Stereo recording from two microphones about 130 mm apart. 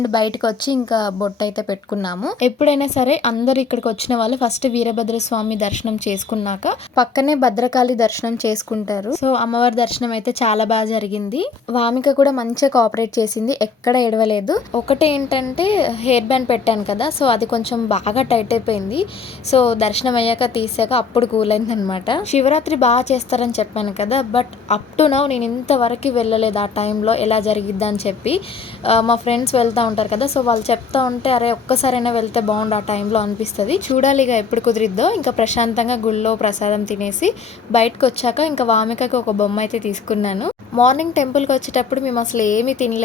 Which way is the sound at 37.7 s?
50° left (ahead or behind).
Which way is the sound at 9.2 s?
55° left (ahead or behind).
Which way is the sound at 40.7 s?
65° left (ahead or behind).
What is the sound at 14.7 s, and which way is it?
A woman's voice, 50° left (ahead or behind).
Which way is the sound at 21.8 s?
40° left (ahead or behind).